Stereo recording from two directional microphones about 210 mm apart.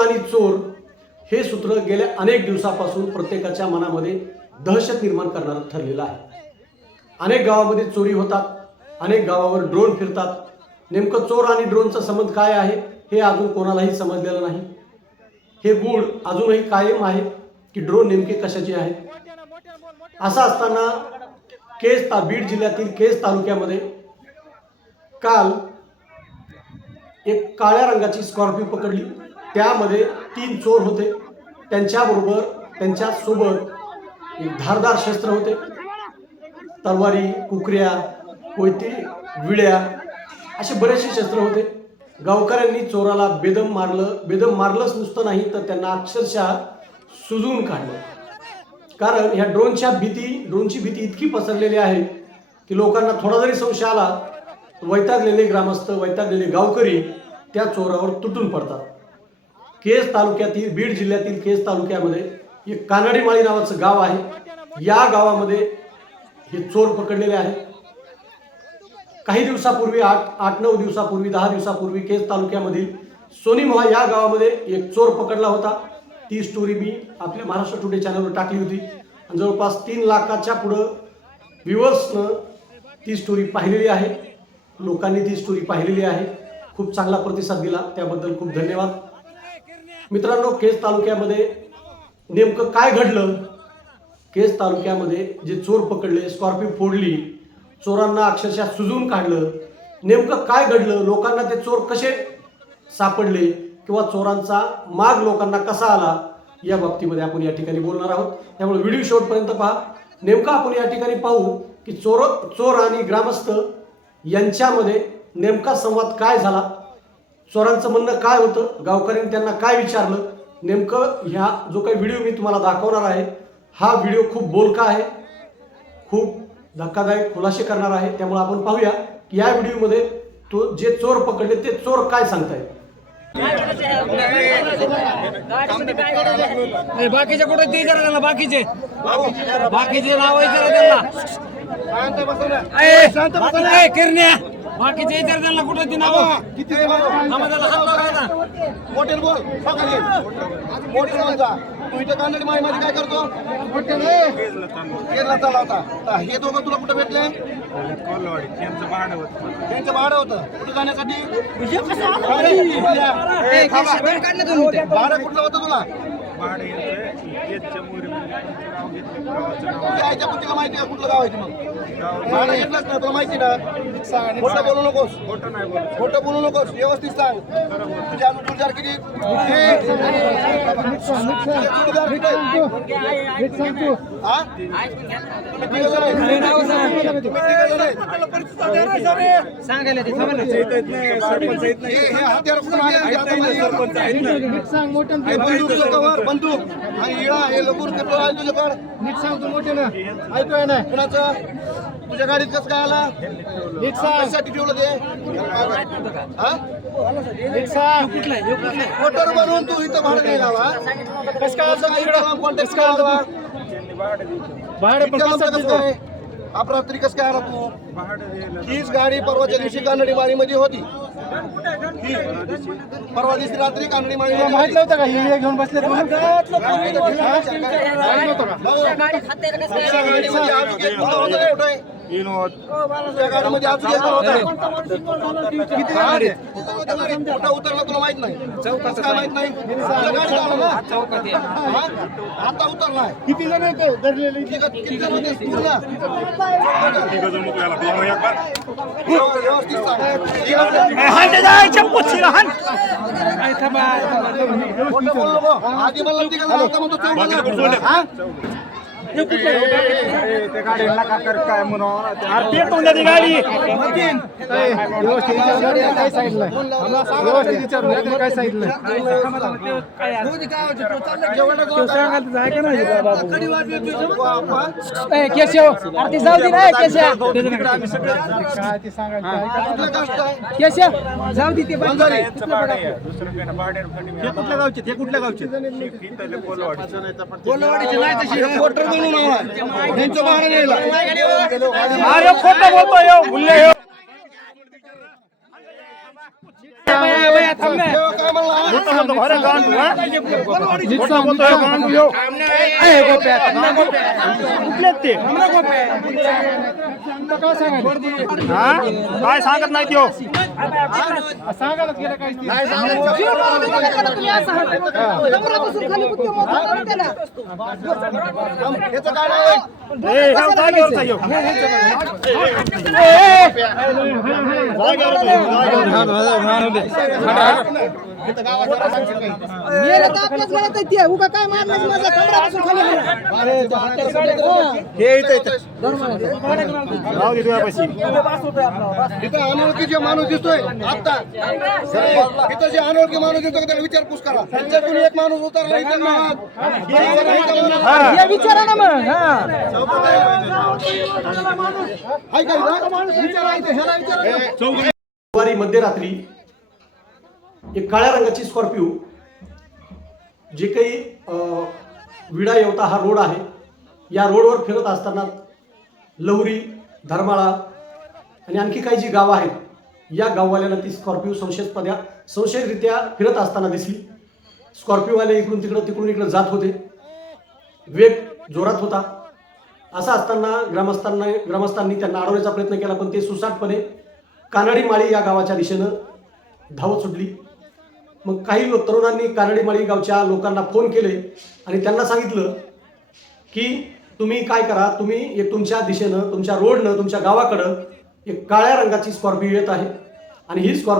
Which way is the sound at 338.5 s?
15° left (ahead or behind).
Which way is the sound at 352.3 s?
30° right (ahead or behind).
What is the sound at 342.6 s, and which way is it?
A man's voice, 55° right (ahead or behind).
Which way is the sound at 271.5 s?
20° right (ahead or behind).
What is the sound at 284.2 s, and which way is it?
A man's voice, 10° right (ahead or behind).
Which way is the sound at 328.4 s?
45° right (ahead or behind).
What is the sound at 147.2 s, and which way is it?
Speech, 20° right (ahead or behind).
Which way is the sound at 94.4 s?
5° right (ahead or behind).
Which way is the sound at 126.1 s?
5° right (ahead or behind).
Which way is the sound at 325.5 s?
25° left (ahead or behind).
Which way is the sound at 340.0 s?
5° right (ahead or behind).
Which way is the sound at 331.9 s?
30° right (ahead or behind).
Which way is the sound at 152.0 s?
30° right (ahead or behind).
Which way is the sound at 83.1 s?
5° right (ahead or behind).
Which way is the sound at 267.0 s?
10° right (ahead or behind).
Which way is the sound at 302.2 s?
40° right (ahead or behind).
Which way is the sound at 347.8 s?
15° right (ahead or behind).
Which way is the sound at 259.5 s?
40° right (ahead or behind).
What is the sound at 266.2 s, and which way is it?
A man's voice, 25° right (ahead or behind).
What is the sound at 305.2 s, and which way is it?
A man's voice, 55° right (ahead or behind).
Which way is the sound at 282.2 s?
20° right (ahead or behind).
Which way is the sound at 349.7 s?
55° right (ahead or behind).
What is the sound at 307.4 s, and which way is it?
Speech, 45° right (ahead or behind).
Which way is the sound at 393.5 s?
5° right (ahead or behind).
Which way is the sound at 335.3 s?
15° left (ahead or behind).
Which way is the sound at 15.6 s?
5° right (ahead or behind).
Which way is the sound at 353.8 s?
30° right (ahead or behind).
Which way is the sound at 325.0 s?
35° left (ahead or behind).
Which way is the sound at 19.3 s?
5° left (ahead or behind).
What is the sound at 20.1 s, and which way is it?
A man's voice, 5° right (ahead or behind).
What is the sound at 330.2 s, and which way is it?
Speech, 20° right (ahead or behind).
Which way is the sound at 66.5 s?
5° right (ahead or behind).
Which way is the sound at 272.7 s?
50° right (ahead or behind).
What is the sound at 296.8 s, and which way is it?
Music, 5° left (ahead or behind).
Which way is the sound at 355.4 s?
5° right (ahead or behind).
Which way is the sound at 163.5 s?
50° right (ahead or behind).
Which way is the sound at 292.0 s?
Centre (ahead or behind).